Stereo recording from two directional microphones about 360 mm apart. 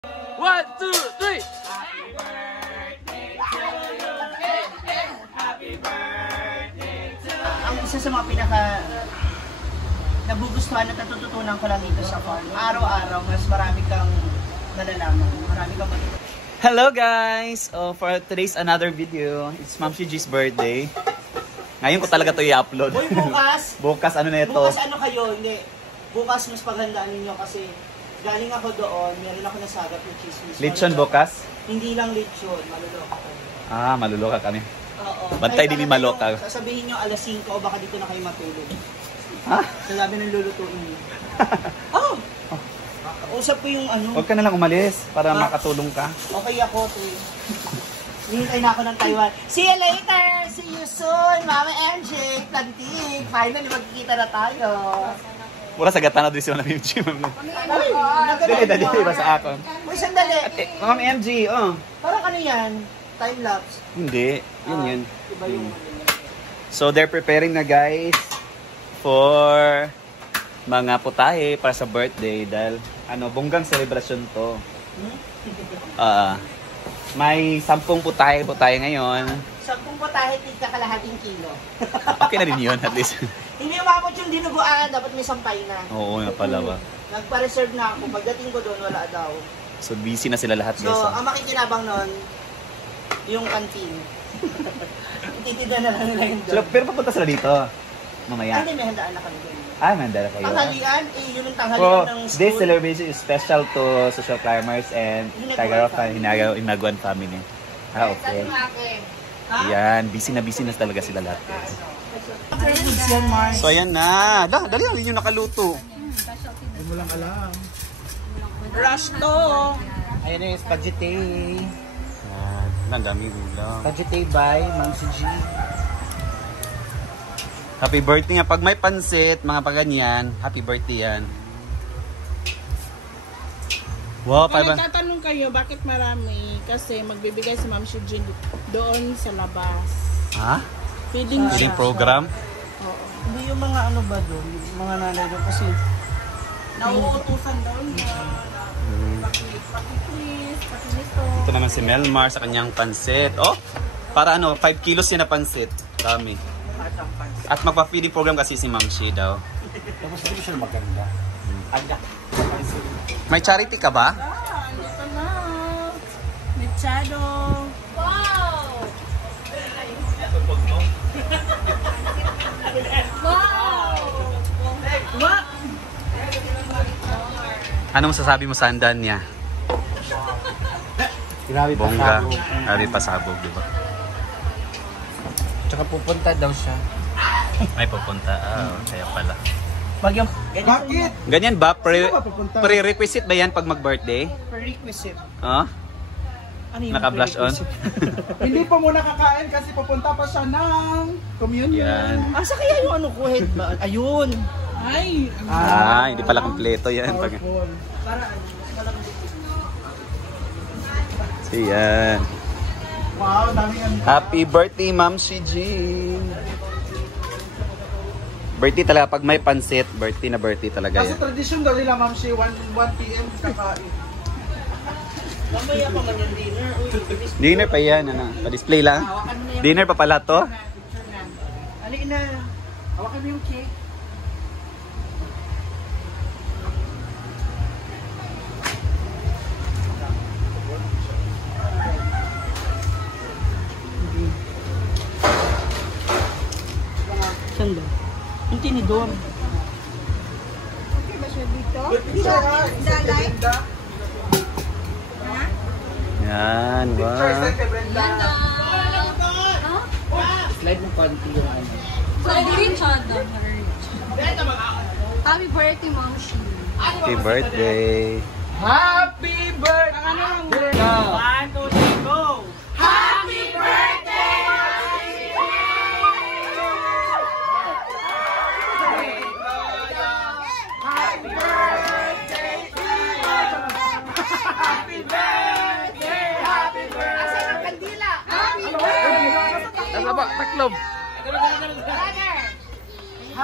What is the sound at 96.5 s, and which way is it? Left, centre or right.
Speech, centre.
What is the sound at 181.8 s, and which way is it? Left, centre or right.
Speech, centre.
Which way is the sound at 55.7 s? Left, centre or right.
Centre.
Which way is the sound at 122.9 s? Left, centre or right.
Centre.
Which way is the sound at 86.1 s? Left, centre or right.
Centre.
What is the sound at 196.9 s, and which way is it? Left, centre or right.
A man's voice, centre.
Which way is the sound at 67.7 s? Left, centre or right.
Centre.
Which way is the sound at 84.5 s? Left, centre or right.
Centre.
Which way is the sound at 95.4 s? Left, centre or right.
Centre.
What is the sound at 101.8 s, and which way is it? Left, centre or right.
Speech, centre.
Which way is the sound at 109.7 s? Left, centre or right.
Centre.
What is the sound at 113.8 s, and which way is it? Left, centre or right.
Speech, centre.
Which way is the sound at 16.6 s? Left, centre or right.
Centre.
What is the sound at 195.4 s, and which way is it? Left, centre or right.
A man's voice, centre.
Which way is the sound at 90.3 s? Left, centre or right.
Centre.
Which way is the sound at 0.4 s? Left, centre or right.
Centre.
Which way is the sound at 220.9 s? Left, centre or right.
Right.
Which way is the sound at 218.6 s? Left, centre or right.
Centre.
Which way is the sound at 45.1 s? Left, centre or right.
Centre.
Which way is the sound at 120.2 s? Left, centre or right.
Right.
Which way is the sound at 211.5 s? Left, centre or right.
Centre.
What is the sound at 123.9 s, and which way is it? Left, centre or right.
Speech, right.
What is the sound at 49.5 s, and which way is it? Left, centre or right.
Speech, centre.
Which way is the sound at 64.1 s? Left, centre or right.
Centre.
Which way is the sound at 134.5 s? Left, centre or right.
Centre.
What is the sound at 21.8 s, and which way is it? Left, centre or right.
Speech, centre.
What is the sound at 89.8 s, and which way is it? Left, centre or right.
Speech, centre.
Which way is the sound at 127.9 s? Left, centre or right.
Centre.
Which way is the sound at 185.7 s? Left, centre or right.
Centre.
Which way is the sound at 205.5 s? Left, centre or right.
Centre.